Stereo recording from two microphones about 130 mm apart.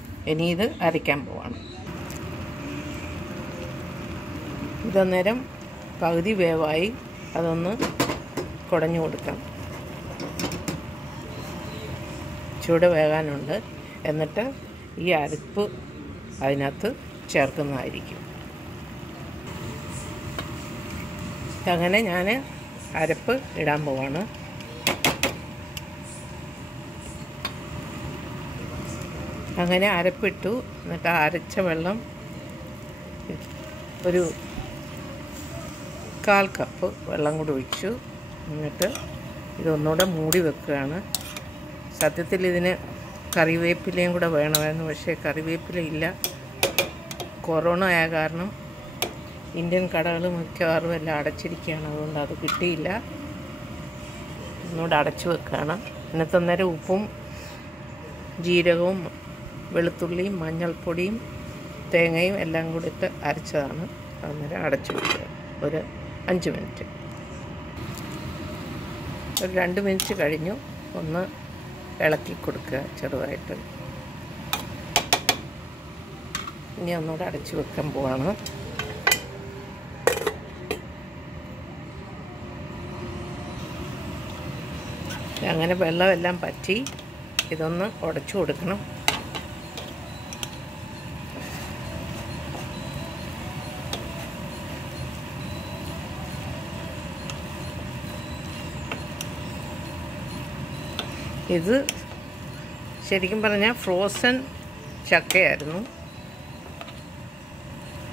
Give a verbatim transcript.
ഇനി ഇത് അരയ്ക്കാൻ പോവാണ്. ഇതന്നേരം പകുതി വേവായി, അതൊന്ന് കുടഞ്ഞു കൊടുക്കാം. ചൂട് വേകാനുണ്ട്. എന്നിട്ട് ഈ അരപ്പ് അതിനകത്ത് ചേർക്കുന്നതായിരിക്കും. അങ്ങനെ ഞാൻ അരപ്പ് ഇടാൻ പോവാണ്. അങ്ങനെ അരപ്പിട്ടു. എന്നിട്ട് അരച്ച വെള്ളം ഒരു കാൽ കപ്പ് വെള്ളം കൂടി ഒഴിച്ചു. എന്നിട്ട് ഇതൊന്നുകൂടെ മൂടി വെക്കുകയാണ്. സത്യത്തിൽ ഇതിന് കറിവേപ്പിലയും കൂടെ വേണമായിരുന്നു, പക്ഷേ കറിവേപ്പില ഇല്ല. കൊറോണ ആയ കാരണം ഇന്ത്യൻ കടകൾ മിക്കവാറും എല്ലാം അടച്ചിരിക്കുകയാണ്, അതുകൊണ്ട് അത് കിട്ടിയില്ല. ഒന്നുകൂടെ അടച്ചു വെക്കുകയാണ്. എന്നിട്ട് അന്നേരം ഉപ്പും ജീരകവും വെളുത്തുള്ളിയും മഞ്ഞൾപ്പൊടിയും തേങ്ങയും എല്ലാം കൂടി ഇട്ട് അരച്ചതാണ്. അന്നേരം അടച്ചു വെക്കുക ഒരു അഞ്ച് മിനിറ്റ്. ഒരു രണ്ട് മിനിറ്റ് കഴിഞ്ഞു. ഒന്ന് ഇളക്കി കൊടുക്കുക ചെറുതായിട്ട്. ഇനി ഒന്നുകൂടെ അടച്ചു വെക്കാൻ പോവാണ്. അങ്ങനെ വെള്ളമെല്ലാം പറ്റി ഇതൊന്ന് ഉടച്ചു കൊടുക്കണം. ഇത് ശരിക്കും പറഞ്ഞാൽ ഫ്രോസൺ ചക്കയായിരുന്നു.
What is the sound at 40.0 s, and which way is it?
Speech, 5° right (ahead or behind).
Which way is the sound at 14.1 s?
10° left (ahead or behind).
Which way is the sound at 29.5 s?
10° left (ahead or behind).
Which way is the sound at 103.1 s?
5° left (ahead or behind).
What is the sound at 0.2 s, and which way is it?
A woman's voice, centre (ahead or behind).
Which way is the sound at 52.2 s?
30° left (ahead or behind).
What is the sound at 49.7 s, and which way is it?
Speech, 30° left (ahead or behind).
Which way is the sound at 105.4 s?
Centre (ahead or behind).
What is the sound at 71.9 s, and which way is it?
Speech, centre (ahead or behind).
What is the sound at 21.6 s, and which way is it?
Speech, 5° left (ahead or behind).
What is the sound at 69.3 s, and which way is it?
Speech, 5° left (ahead or behind).